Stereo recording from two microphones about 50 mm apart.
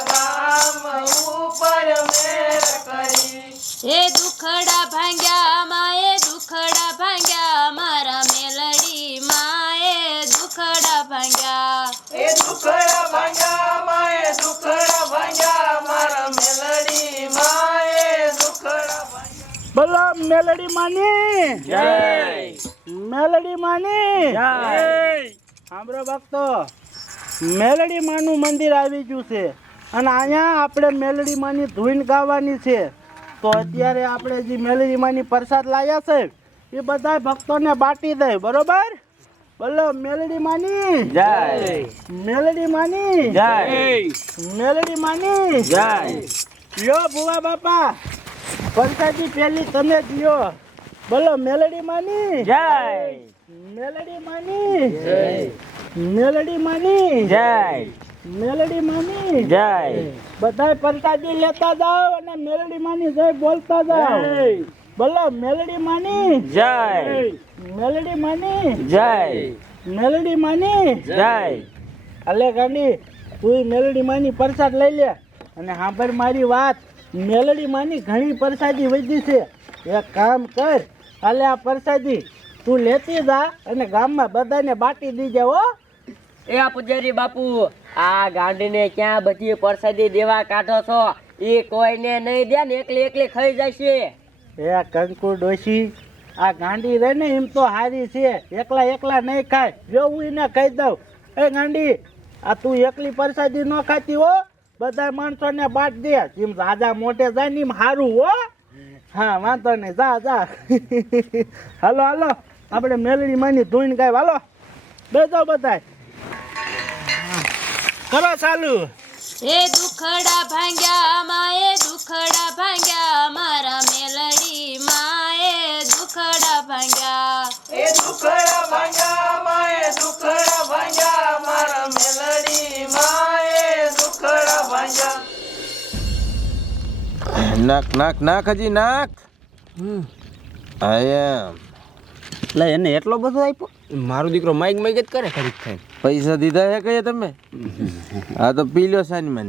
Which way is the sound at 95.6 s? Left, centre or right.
Right.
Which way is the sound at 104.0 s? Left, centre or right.
Right.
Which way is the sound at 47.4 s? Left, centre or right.
Right.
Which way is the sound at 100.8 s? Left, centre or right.
Right.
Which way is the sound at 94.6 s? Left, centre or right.
Right.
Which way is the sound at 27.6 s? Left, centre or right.
Right.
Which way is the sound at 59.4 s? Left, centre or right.
Right.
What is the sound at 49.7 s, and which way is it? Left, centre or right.
A man's voice, right.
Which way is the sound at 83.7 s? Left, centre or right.
Right.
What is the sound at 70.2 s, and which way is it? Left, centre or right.
Speech, right.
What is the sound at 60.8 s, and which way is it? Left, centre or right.
A man's voice, right.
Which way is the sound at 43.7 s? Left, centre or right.
Right.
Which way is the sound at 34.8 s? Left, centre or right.
Right.